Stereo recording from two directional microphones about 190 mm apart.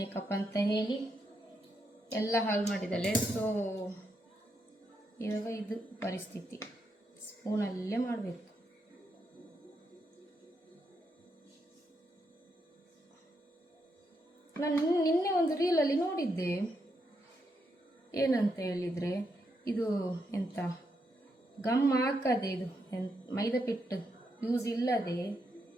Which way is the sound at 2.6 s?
5° left (ahead or behind).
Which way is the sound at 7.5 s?
15° left (ahead or behind).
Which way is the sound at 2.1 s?
15° left (ahead or behind).